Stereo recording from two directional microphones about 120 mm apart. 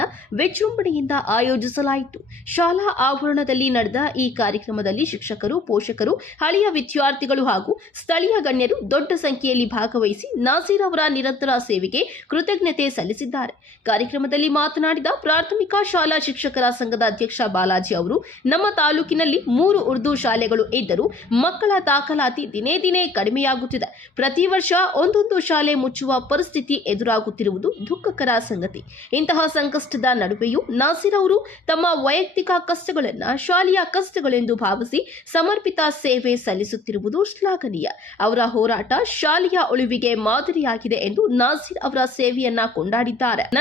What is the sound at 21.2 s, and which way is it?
A woman's voice, 10° left (ahead or behind).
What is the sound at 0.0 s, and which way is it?
A woman's voice, 15° left (ahead or behind).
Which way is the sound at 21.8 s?
15° left (ahead or behind).